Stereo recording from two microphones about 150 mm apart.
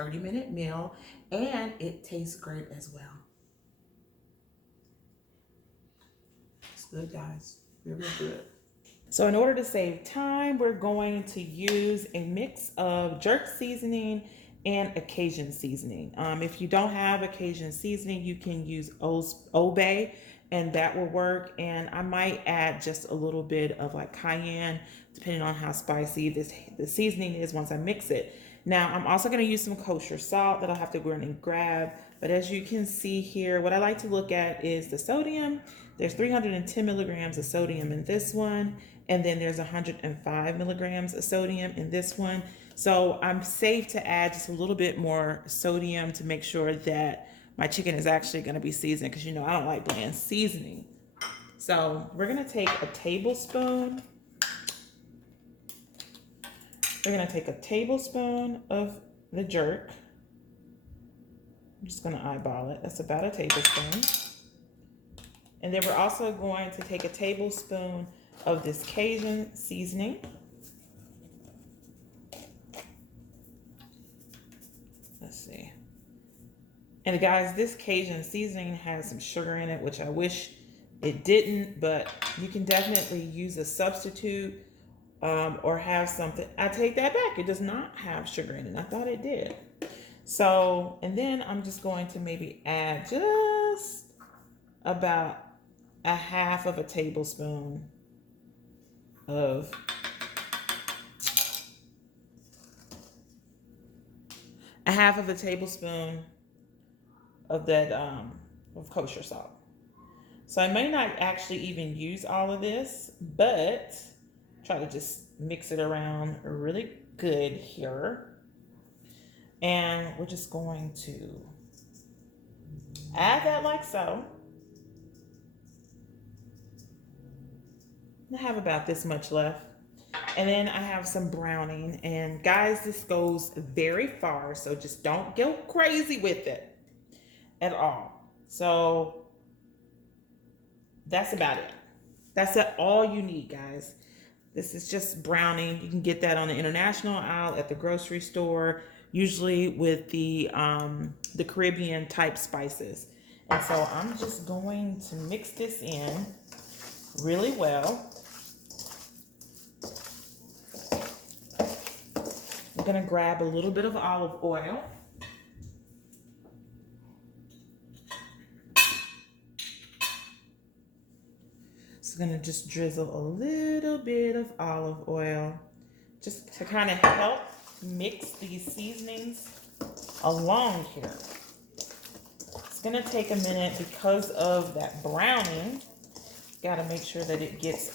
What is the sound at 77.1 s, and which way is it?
A woman's voice, 50° left (ahead or behind).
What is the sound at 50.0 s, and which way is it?
Speech, 90° left.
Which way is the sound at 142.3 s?
65° left (ahead or behind).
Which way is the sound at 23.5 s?
60° left (ahead or behind).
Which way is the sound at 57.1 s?
45° left (ahead or behind).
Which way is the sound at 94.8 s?
40° left (ahead or behind).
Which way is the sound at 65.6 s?
50° left (ahead or behind).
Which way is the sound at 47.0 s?
65° left (ahead or behind).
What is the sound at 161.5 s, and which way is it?
Stir, 5° left (ahead or behind).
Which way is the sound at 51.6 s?
75° left (ahead or behind).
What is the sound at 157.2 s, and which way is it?
Speech, 45° left (ahead or behind).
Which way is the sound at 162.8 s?
45° left (ahead or behind).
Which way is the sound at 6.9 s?
5° left (ahead or behind).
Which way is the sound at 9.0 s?
55° left (ahead or behind).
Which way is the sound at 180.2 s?
45° left (ahead or behind).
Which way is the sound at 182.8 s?
40° left (ahead or behind).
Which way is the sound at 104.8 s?
80° left.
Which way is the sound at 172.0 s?
80° left.